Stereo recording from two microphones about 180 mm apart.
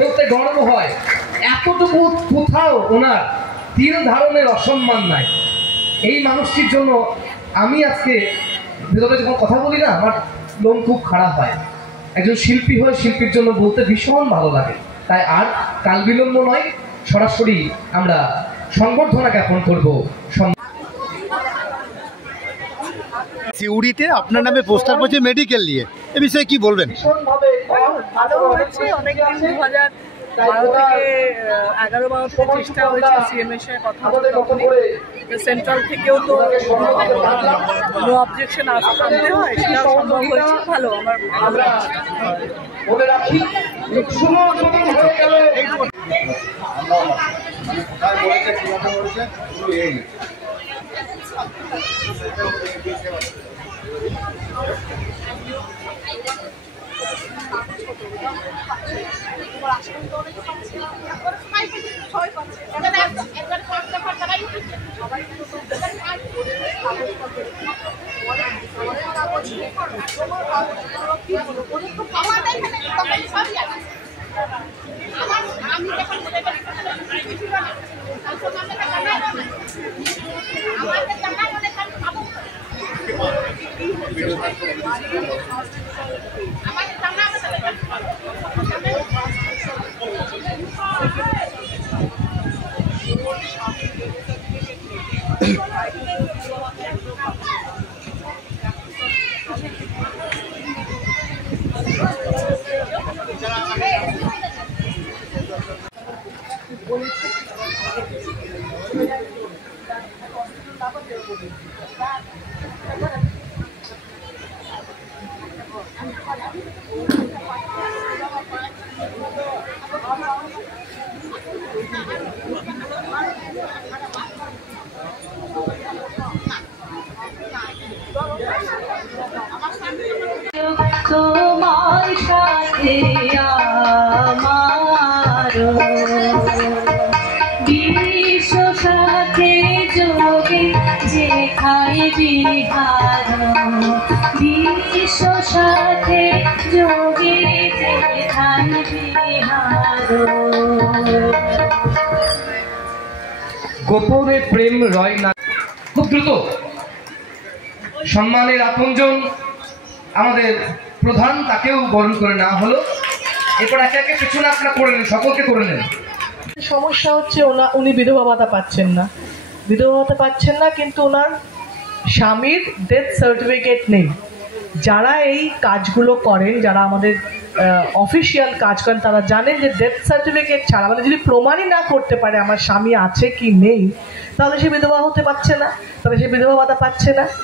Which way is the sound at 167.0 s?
65° right (ahead or behind).